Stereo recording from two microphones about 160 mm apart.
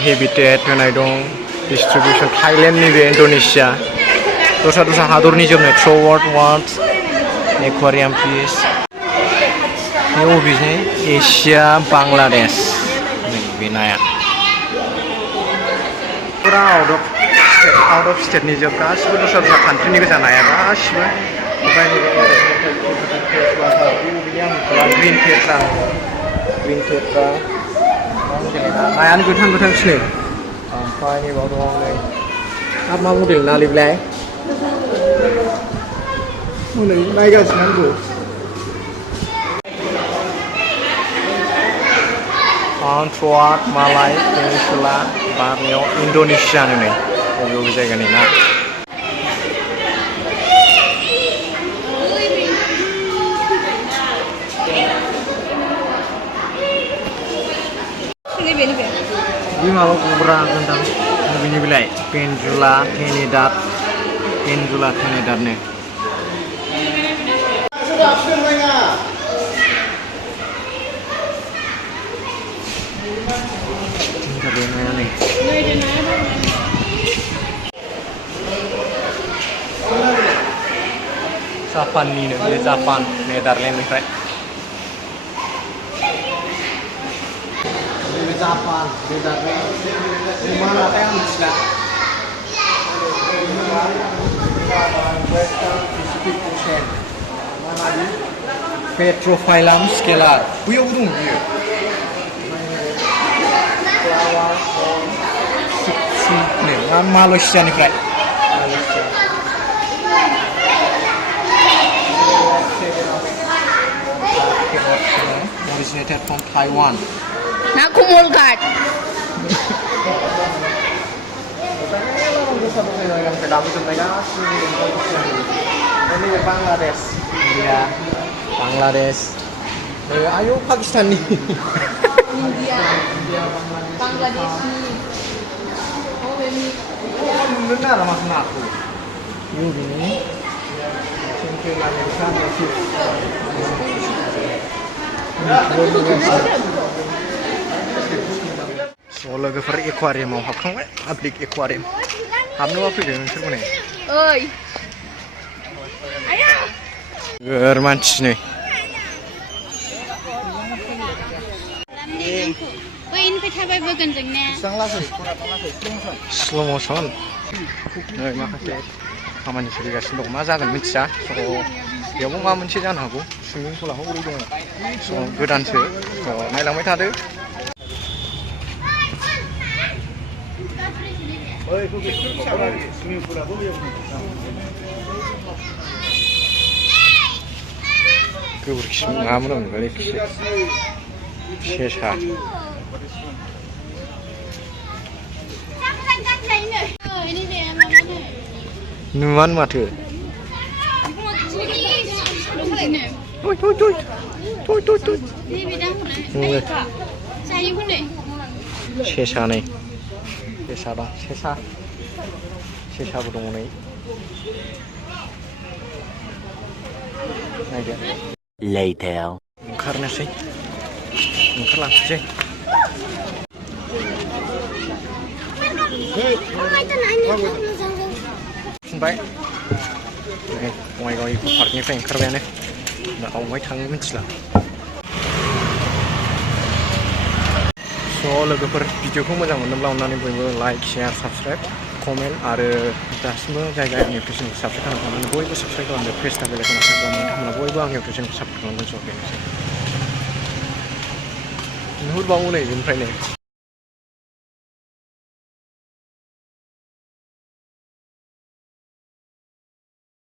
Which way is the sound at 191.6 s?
10° left (ahead or behind).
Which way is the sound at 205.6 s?
80° left.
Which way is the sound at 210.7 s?
5° right (ahead or behind).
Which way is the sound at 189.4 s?
10° left (ahead or behind).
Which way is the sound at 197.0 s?
40° left (ahead or behind).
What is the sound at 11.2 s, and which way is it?
Speech, 5° left (ahead or behind).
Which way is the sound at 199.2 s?
Centre (ahead or behind).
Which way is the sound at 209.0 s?
5° left (ahead or behind).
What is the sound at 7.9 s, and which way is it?
Speech, centre (ahead or behind).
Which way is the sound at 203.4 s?
Centre (ahead or behind).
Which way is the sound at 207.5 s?
90° left.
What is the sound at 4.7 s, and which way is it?
A man's voice, 10° left (ahead or behind).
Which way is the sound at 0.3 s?
5° left (ahead or behind).